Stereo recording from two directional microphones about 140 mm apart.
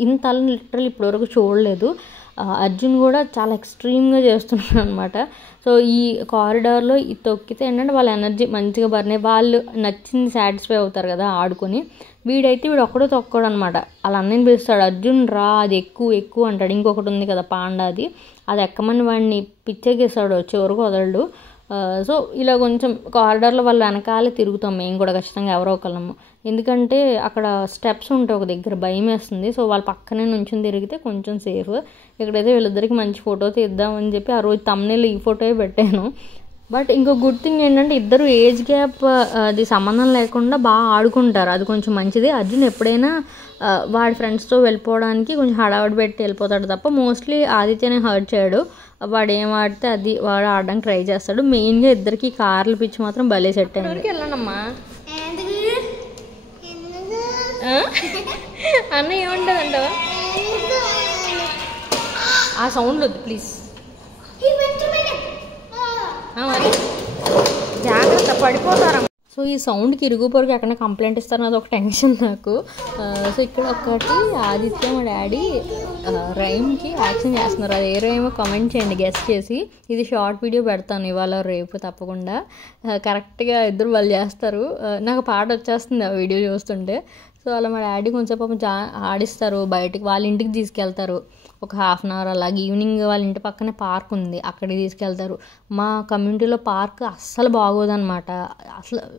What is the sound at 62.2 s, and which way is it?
Speech, centre (ahead or behind).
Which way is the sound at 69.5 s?
35° left (ahead or behind).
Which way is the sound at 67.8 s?
15° right (ahead or behind).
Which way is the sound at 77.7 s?
25° left (ahead or behind).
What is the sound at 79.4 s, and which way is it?
Speech, 15° left (ahead or behind).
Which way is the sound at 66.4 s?
10° right (ahead or behind).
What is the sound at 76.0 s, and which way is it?
Music, 25° left (ahead or behind).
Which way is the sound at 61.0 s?
25° right (ahead or behind).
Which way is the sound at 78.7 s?
15° left (ahead or behind).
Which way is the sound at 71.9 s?
45° left (ahead or behind).